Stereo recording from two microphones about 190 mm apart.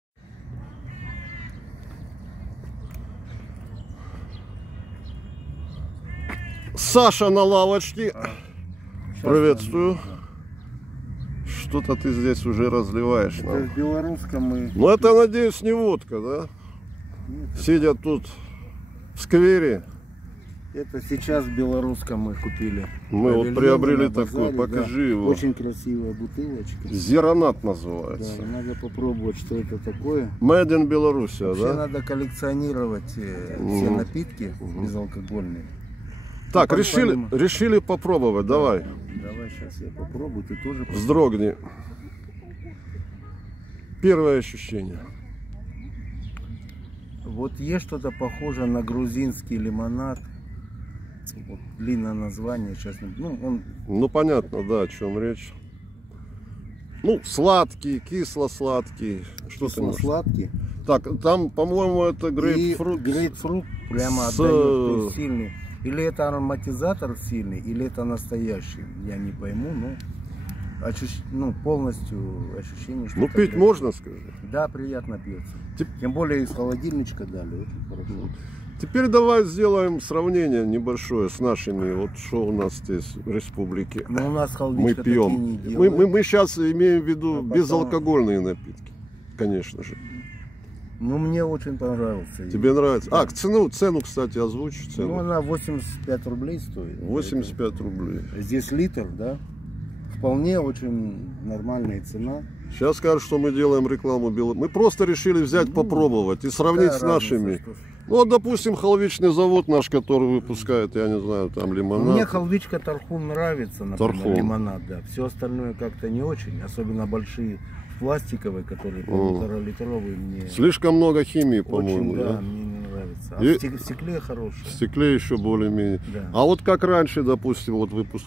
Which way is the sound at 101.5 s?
35° left (ahead or behind).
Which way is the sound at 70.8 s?
15° left (ahead or behind).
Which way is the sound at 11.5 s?
10° right (ahead or behind).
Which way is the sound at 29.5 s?
30° left (ahead or behind).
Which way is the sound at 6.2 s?
Centre (ahead or behind).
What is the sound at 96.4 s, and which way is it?
Speech, 30° left (ahead or behind).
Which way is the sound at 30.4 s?
5° right (ahead or behind).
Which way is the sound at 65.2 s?
10° left (ahead or behind).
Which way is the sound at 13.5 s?
10° left (ahead or behind).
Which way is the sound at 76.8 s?
20° left (ahead or behind).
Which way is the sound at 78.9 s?
10° right (ahead or behind).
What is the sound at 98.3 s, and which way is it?
Speech, 35° left (ahead or behind).